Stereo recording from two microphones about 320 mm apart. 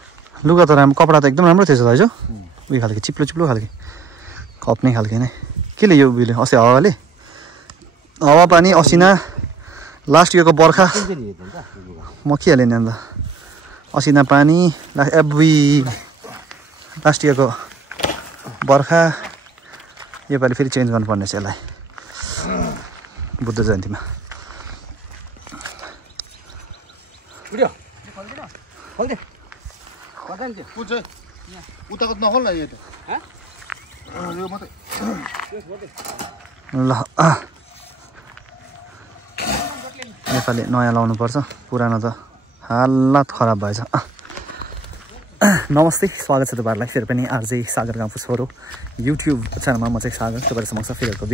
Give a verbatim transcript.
लुगा त राम्रो कपडा त एकदम राम्रो थिएछ दाजु उयो खालको चिप्लो चिप्लो खालको खप्ने खालको नै केले यो उयोले अस्ति हावाले हावा पानी असिना लास्ट इयरको बर्खा म के हालेँ नि अन्त असिना पानी एभ्री लास्ट इयरको बर्खा योपालि फेरि चेन्ज गर्नुपर्ने छ यसलाई बुद्ध जयन्तीमा ल नेपाली नयाँ लाउनु पर्छ पुरानो त हालत खराब भएछ नमस्ते स्वागत छ तपाईँहरूलाई फेरि पनि आरजे सागर गाउँको छोरो युट्युब च्यानलमा म चाहिँ सागर तपाईँहरू समक्ष फेरि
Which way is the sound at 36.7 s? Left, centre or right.
Centre.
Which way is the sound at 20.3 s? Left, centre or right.
Centre.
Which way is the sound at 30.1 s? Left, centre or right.
Centre.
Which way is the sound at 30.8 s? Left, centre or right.
Centre.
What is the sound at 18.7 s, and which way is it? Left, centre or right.
Speech, centre.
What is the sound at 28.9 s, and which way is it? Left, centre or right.
Speech, right.